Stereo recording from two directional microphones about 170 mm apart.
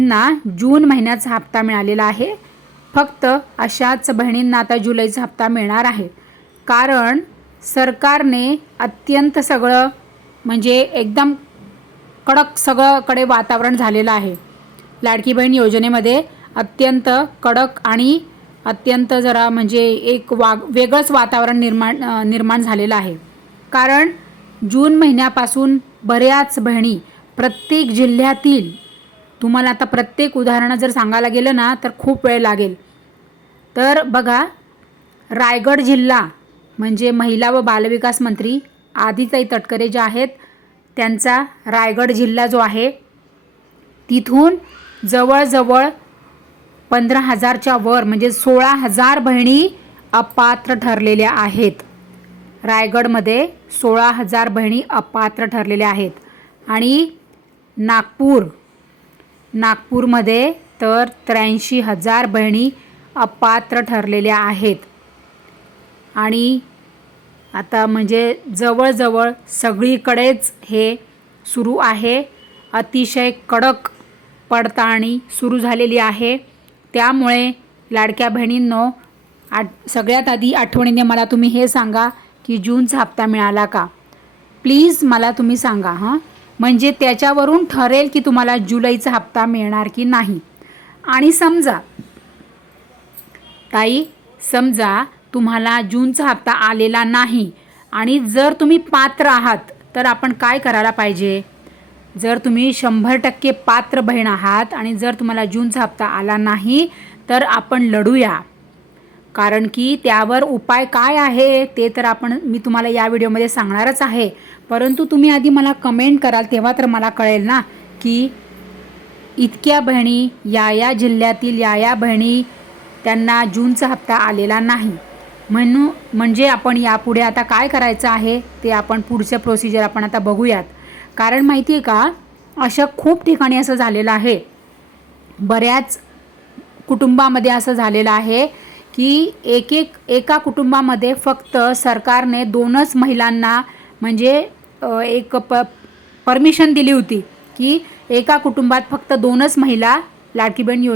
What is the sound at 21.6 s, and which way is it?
A woman's voice, 25° right (ahead or behind).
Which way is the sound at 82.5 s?
10° right (ahead or behind).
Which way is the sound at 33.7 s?
20° right (ahead or behind).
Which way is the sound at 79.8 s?
30° right (ahead or behind).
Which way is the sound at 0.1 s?
15° right (ahead or behind).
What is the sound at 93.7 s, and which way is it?
A woman's voice, 10° right (ahead or behind).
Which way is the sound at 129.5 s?
20° right (ahead or behind).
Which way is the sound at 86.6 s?
15° right (ahead or behind).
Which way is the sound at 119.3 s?
25° right (ahead or behind).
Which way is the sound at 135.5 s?
20° right (ahead or behind).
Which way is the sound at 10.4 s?
30° right (ahead or behind).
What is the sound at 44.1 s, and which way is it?
A woman's voice, 20° right (ahead or behind).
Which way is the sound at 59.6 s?
20° right (ahead or behind).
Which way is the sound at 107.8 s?
10° right (ahead or behind).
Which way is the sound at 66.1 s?
15° right (ahead or behind).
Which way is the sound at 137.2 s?
20° right (ahead or behind).